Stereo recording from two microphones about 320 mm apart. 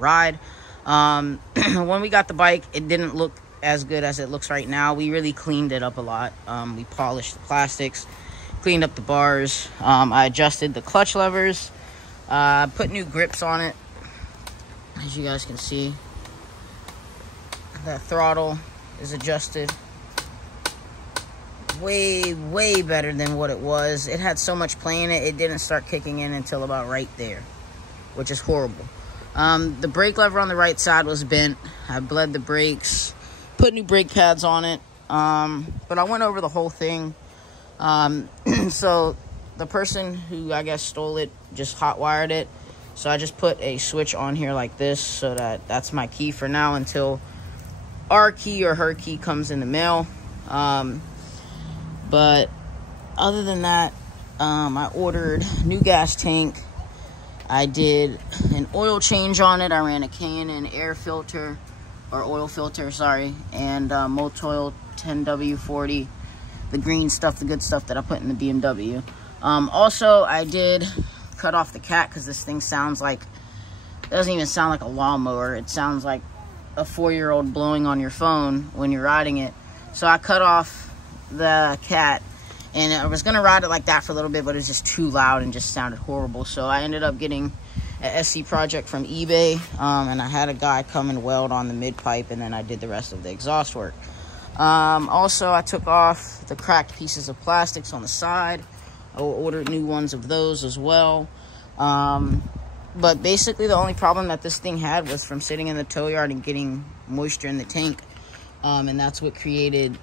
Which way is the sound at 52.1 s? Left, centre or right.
Centre.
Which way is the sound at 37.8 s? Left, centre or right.
Centre.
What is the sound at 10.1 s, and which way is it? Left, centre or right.
Speech, centre.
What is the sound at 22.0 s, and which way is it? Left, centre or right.
Speech, centre.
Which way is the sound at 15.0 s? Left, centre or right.
Centre.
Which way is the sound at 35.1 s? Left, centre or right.
Centre.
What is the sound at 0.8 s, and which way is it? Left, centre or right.
Speech, centre.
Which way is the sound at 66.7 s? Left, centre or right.
Centre.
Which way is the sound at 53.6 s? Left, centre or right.
Centre.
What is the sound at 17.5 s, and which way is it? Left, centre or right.
Speech, centre.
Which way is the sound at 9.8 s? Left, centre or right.
Centre.